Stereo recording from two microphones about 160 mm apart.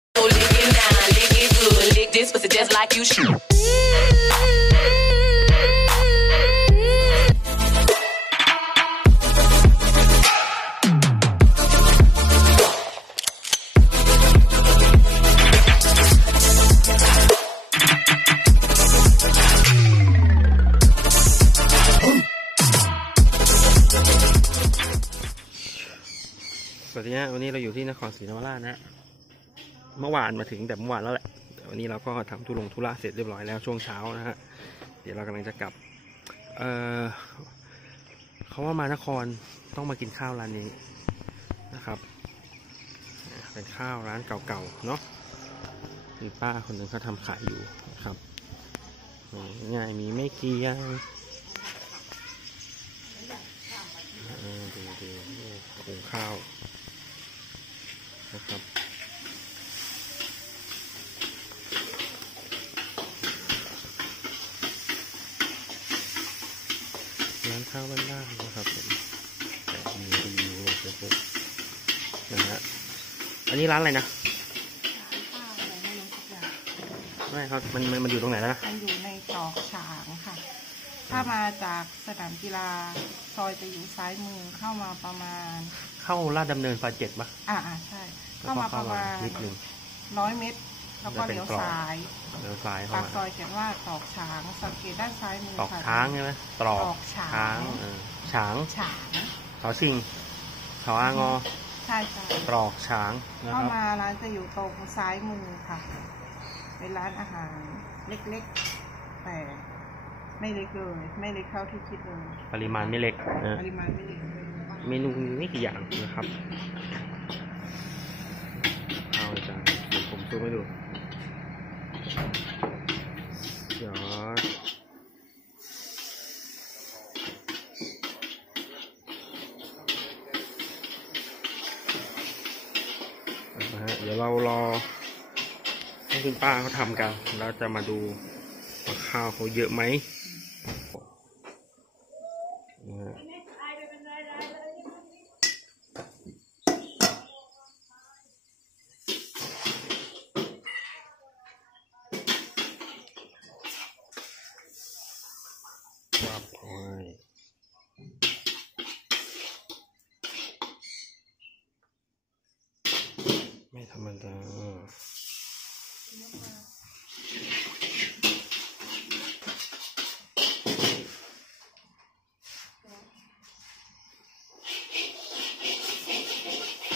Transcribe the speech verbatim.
So lick it now, lick it good, lick this pussy just like you should.สวัสดีฮะวันนี้เราอยู่ที่นครศรีธรรมราชนะเมื่อวานมาถึงแต่เมื่อวานแล้วแหละแต่วันนี้เราก็ทำธุรงธุระเสร็จเรียบร้อยแล้วช่วงเช้านะฮะเดี๋ยวเรากำลังจะกลับเออเขาว่ามานครต้องมากินข้าวร้านนี้นะครับเป็นข้าวร้านเก่าๆเนาะมีป้าคนหนึ่งเขาทำขายอยู่นะครับง่ายมีไม่เกี๊ยวดูดูหุงข้าวนะครับร้านข้าวบ้านๆนะครับผมแต่มีรีวิวลงเฟซบุ๊กนะฮะอันนี้ร้านอะไรนะไม่ครับมันมันมันอยู่ตรงไหนนะมันอยู่ในตอกฉางค่ะถ้ามาจากสนามกีฬาซอยจะอยู่ซ้ายมือเข้ามาประมาณเข้าลาดดำเนินซอยเจ็ดปะอ่าอ่าใช่เข้ามาประมาณนิดนึงร้อยเมตรแล้วก็เลี้ยวซ้ายเลี้ยวซ้ายปากซอยเขียนว่าตอกฉางสังเกตด้านซ้ายมือตอกช้างใช่ไหมตอกช้างฉางฉางเขาชิงเขาอางอใช่ใช่ตอกช้างเข้ามาร้านจะอยู่ตรงซ้ายมือค่ะเป็นร้านอาหารเล็กๆแต่ไม่เล็กเลยไม่เล็กเท่าที่คิดเลยปริมาณไม่เล็กปริมาณไม่เล็กเมนูมีไม่กี่อย่างนะครับเอาจ้ะเดี๋ยวผมซูมให้ดูเดี๋ยวนะฮะเดี๋ยวเรารอให้คุณป้าเขาทำกันแล้วจะมาดูว่าข้าวเขาเยอะไหมไม่ธรรมดา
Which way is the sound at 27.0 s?
Centre (ahead or behind).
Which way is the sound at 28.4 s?
20° right (ahead or behind).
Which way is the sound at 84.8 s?
15° left (ahead or behind).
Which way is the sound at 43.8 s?
5° right (ahead or behind).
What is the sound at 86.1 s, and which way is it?
Speech, 10° right (ahead or behind).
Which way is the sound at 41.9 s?
15° right (ahead or behind).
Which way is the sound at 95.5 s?
10° right (ahead or behind).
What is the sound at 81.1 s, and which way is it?
Speech, 10° left (ahead or behind).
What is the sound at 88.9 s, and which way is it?
Speech, 10° left (ahead or behind).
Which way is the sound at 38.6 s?
Centre (ahead or behind).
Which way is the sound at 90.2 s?
10° left (ahead or behind).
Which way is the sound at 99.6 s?
20° right (ahead or behind).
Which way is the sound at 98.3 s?
15° right (ahead or behind).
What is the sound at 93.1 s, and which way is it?
Speech, 10° left (ahead or behind).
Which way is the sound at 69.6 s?
Centre (ahead or behind).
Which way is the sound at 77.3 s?
20° right (ahead or behind).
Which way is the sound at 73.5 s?
Centre (ahead or behind).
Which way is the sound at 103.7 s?
20° left (ahead or behind).